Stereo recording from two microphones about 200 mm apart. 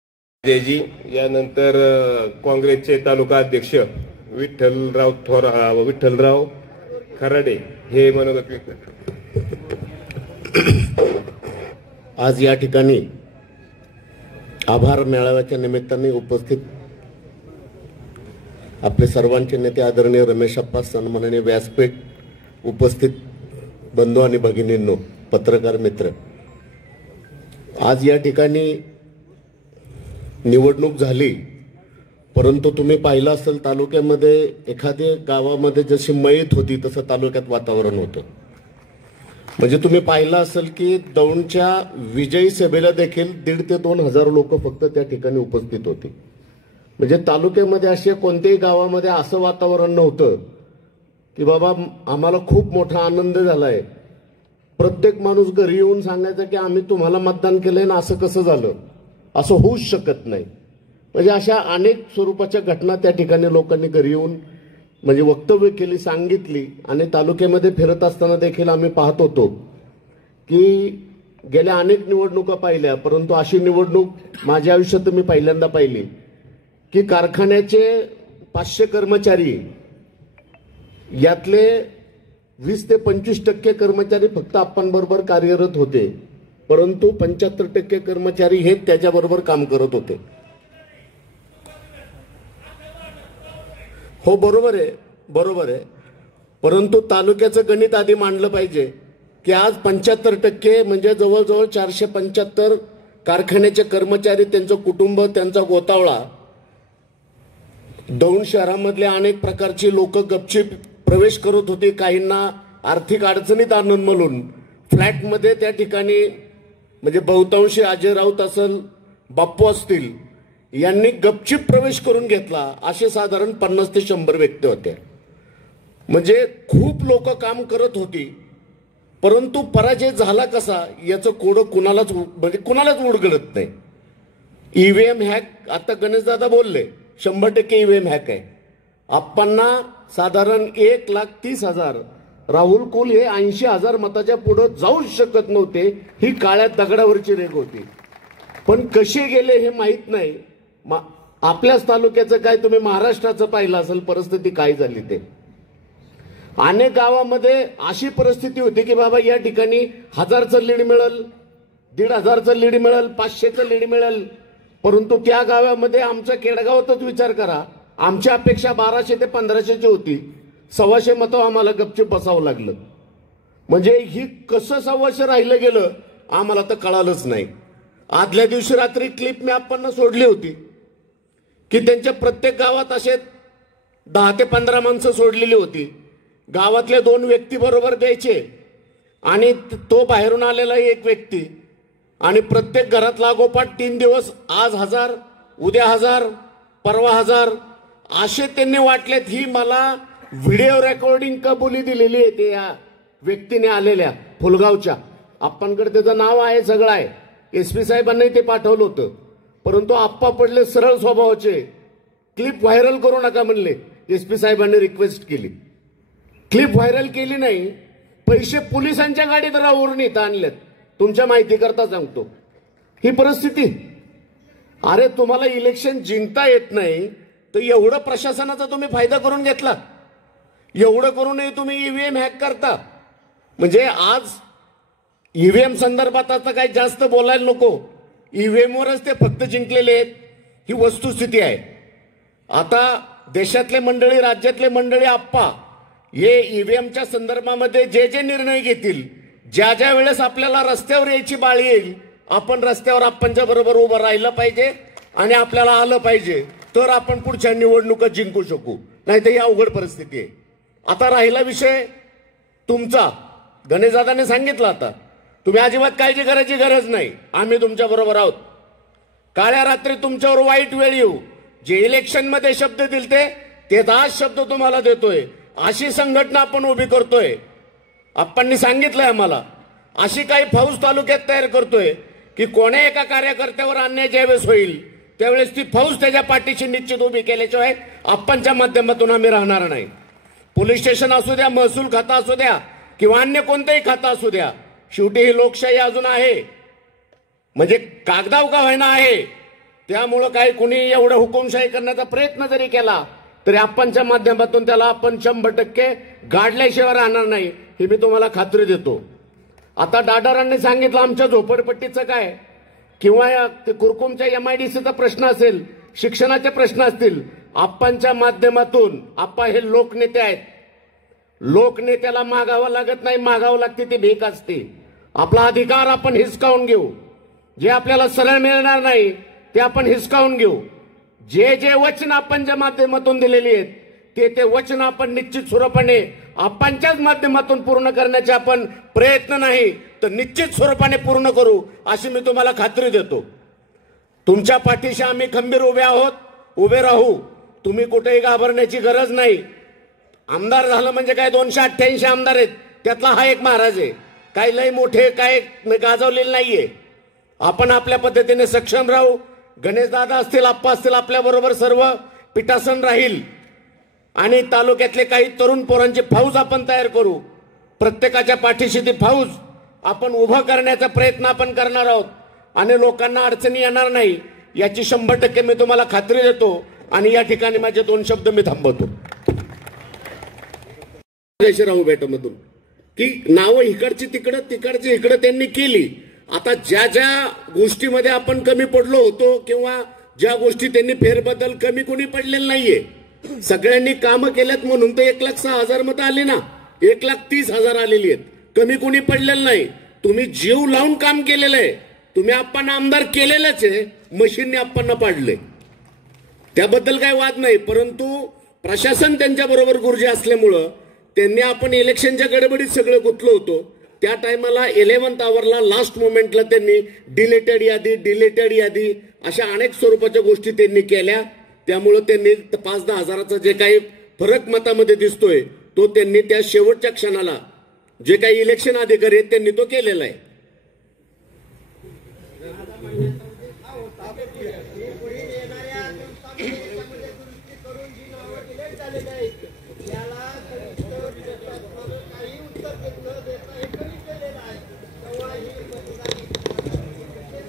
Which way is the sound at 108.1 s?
70° left (ahead or behind).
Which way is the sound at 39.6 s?
70° left (ahead or behind).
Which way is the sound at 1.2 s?
55° left (ahead or behind).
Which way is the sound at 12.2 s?
70° left (ahead or behind).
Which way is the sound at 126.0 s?
65° left (ahead or behind).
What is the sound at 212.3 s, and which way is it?
A man's voice, 55° left (ahead or behind).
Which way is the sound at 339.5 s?
70° left (ahead or behind).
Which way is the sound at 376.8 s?
65° left (ahead or behind).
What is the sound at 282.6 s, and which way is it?
Speech, 70° left (ahead or behind).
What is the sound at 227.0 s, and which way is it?
A man's voice, 65° left (ahead or behind).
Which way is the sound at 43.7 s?
50° left (ahead or behind).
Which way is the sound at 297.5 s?
65° left (ahead or behind).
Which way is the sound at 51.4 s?
55° left (ahead or behind).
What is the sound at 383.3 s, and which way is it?
A man's voice, 90° left.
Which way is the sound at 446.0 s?
60° left (ahead or behind).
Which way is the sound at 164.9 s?
55° left (ahead or behind).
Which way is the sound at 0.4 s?
90° left.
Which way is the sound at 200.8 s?
55° left (ahead or behind).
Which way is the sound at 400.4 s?
70° left (ahead or behind).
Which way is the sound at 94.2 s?
65° left (ahead or behind).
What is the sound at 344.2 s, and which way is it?
A man's voice, 75° left (ahead or behind).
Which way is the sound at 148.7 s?
55° left (ahead or behind).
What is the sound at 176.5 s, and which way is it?
A man's voice, 85° left.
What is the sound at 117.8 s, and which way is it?
A man's voice, 65° left (ahead or behind).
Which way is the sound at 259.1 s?
70° left (ahead or behind).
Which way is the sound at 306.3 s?
55° left (ahead or behind).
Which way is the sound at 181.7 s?
75° left (ahead or behind).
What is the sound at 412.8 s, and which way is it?
A man's voice, 70° left (ahead or behind).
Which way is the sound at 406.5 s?
70° left (ahead or behind).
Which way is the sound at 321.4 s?
55° left (ahead or behind).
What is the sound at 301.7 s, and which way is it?
A man's voice, 55° left (ahead or behind).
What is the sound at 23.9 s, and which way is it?
A man's voice, 70° left (ahead or behind).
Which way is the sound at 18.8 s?
70° left (ahead or behind).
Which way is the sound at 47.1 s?
55° left (ahead or behind).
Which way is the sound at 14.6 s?
80° left.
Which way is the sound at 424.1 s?
70° left (ahead or behind).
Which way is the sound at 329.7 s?
55° left (ahead or behind).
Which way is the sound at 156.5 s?
55° left (ahead or behind).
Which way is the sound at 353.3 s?
70° left (ahead or behind).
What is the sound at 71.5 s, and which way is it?
A man's voice, 60° left (ahead or behind).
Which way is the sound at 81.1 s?
55° left (ahead or behind).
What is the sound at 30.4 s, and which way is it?
A man's voice, 70° left (ahead or behind).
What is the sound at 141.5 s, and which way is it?
A man's voice, 50° left (ahead or behind).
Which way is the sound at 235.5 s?
65° left (ahead or behind).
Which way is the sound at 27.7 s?
70° left (ahead or behind).